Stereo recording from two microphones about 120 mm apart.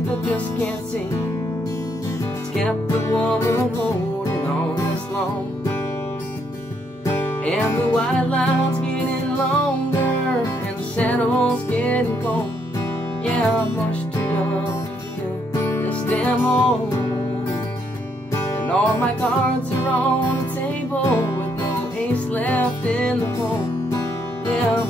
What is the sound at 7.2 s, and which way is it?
Music, 10° left (ahead or behind).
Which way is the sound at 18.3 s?
20° left (ahead or behind).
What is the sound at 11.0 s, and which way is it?
Music, 10° left (ahead or behind).